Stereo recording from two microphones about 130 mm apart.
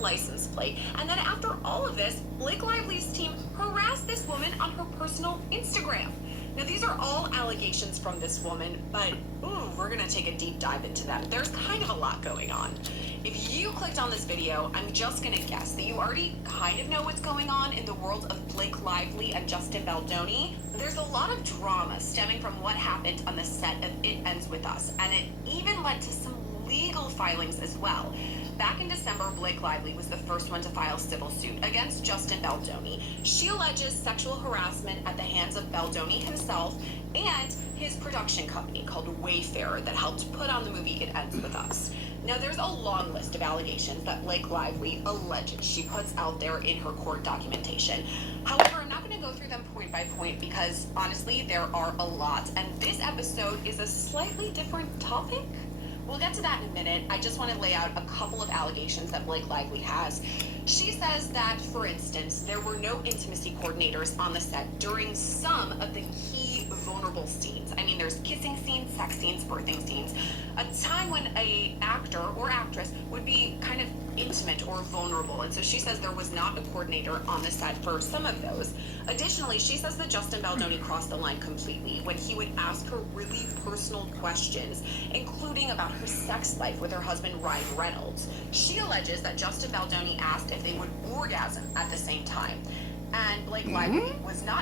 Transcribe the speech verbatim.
license plate. And then after all of this, Blake Lively's team harassed this woman on her personal Instagram. Now, these are all allegations from this woman, but ooh, we're going to take a deep dive into them. There's kind of a lot going on. If you clicked on this video, I'm just going to guess that you already kind of know what's going on in the world of Blake Lively and Justin Baldoni. There's a lot of drama stemming from what happened on the set of It Ends With Us, and it even led to some legal filings as well. Back in December, Blake Lively was the first one to file civil suit against Justin Baldoni. She alleges sexual harassment at the hands of Baldoni himself and his production company called Wayfarer that helped put on the movie It Ends With Us. Now, there's a long list of allegations that Blake Lively alleges she puts out there in her court documentation. However, I'm not going to go through them point by point because, honestly, there are a lot, and this episode is a slightly different topic. We'll get to that in a minute. I just want to lay out a couple of allegations that Blake Lively has. She says that, for instance, there were no intimacy coordinators on the set during some of the key vulnerable scenes. I mean, there's kissing scenes, sex scenes, birthing scenes. A time when an actor or actress would be kind of intimate or vulnerable. And so she says there was not a coordinator on the set for some of those. Additionally, she says that Justin Baldoni crossed the line completely when he would ask her really personal questions, including about her sex life with her husband, Ryan Reynolds. She alleges that Justin Baldoni asked if they would orgasm at the same time. And Blake Lively was not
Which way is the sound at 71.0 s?
20° left (ahead or behind).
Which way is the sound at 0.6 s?
15° left (ahead or behind).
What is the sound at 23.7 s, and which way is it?
A woman's voice, 20° left (ahead or behind).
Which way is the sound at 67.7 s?
20° left (ahead or behind).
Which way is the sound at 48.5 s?
20° left (ahead or behind).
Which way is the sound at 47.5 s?
20° left (ahead or behind).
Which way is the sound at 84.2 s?
20° left (ahead or behind).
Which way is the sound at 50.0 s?
20° left (ahead or behind).